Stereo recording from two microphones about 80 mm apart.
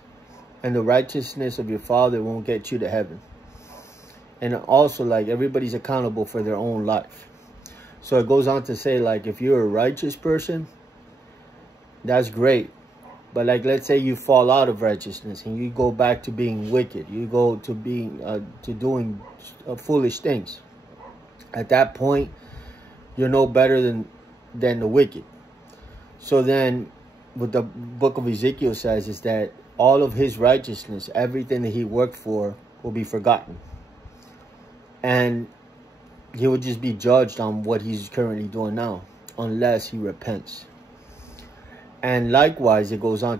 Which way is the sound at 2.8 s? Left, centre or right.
Centre.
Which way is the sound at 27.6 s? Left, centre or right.
Right.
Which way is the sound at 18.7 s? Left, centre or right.
Left.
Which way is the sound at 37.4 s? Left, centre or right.
Right.